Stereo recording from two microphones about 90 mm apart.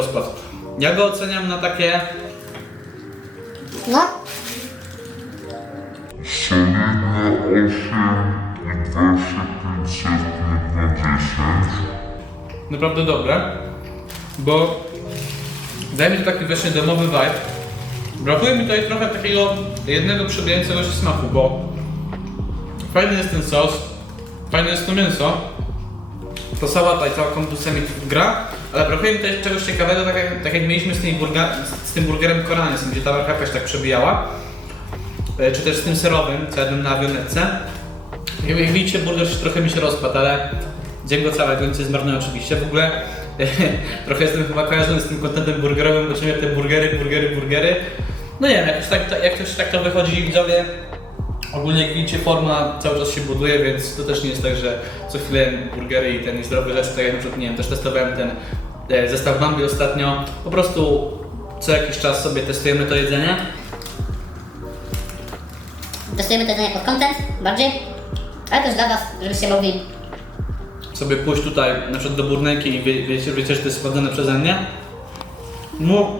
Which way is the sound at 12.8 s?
Centre (ahead or behind).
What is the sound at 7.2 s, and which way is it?
Music, 5° right (ahead or behind).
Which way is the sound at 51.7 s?
15° right (ahead or behind).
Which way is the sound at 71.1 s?
5° right (ahead or behind).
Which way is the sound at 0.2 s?
5° left (ahead or behind).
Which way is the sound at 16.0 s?
10° right (ahead or behind).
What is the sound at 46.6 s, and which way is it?
Speech, 10° right (ahead or behind).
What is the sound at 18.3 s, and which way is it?
A man's voice, 10° right (ahead or behind).